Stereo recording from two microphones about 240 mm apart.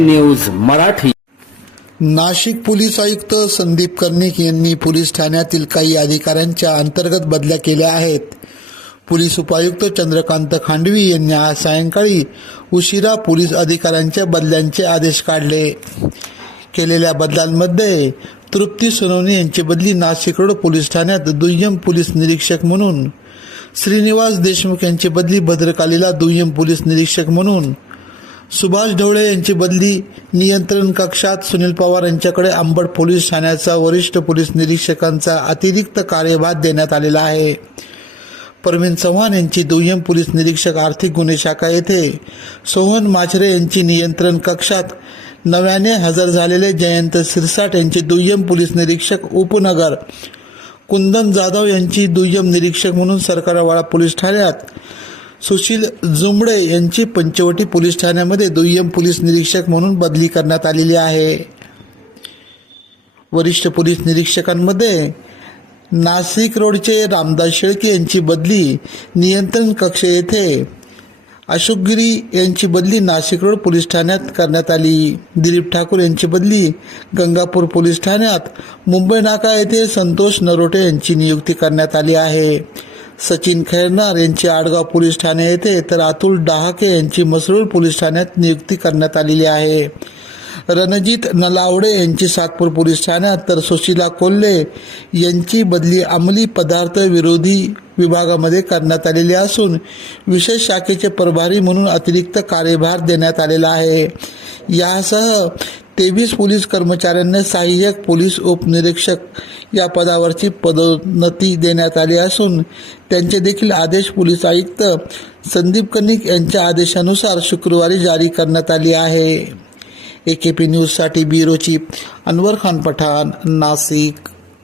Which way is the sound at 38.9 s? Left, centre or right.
Left.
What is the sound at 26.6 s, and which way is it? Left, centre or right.
Speech, left.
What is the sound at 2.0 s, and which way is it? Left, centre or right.
A man's voice, left.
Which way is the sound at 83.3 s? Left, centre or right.
Left.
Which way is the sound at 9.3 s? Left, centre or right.
Left.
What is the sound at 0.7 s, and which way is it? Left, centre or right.
A man's voice, left.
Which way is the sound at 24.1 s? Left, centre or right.
Left.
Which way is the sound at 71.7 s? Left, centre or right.
Left.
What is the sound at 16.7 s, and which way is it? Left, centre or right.
A man's voice, left.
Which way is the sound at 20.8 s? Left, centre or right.
Left.